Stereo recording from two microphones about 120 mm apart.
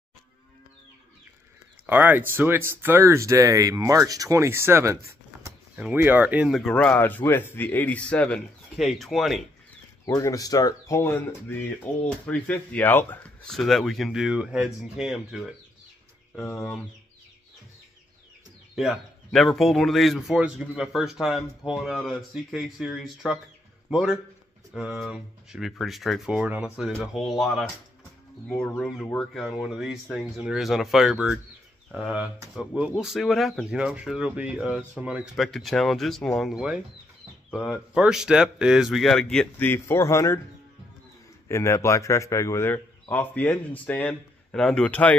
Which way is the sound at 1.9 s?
15° right (ahead or behind).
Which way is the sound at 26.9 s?
Centre (ahead or behind).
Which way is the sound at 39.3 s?
10° left (ahead or behind).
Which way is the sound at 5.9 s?
15° right (ahead or behind).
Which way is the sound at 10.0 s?
30° left (ahead or behind).